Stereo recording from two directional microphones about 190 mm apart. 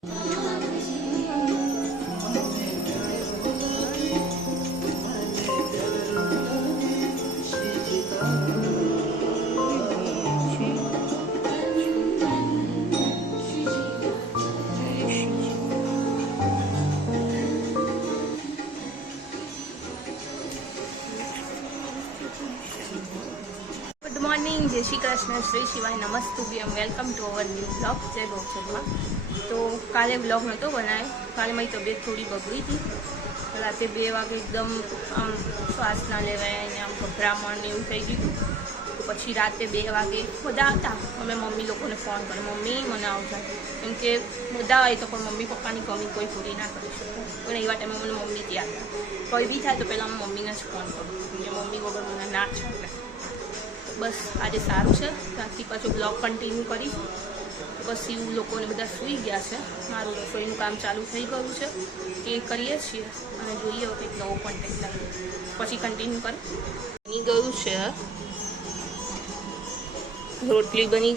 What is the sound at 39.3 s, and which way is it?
A woman's voice, 10° left (ahead or behind).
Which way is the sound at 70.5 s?
Centre (ahead or behind).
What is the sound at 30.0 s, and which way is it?
A woman's voice, 10° left (ahead or behind).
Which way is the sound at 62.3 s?
5° left (ahead or behind).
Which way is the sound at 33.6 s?
15° left (ahead or behind).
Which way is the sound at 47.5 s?
5° left (ahead or behind).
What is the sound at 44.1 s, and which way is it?
A woman's voice, 5° left (ahead or behind).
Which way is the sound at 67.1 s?
Centre (ahead or behind).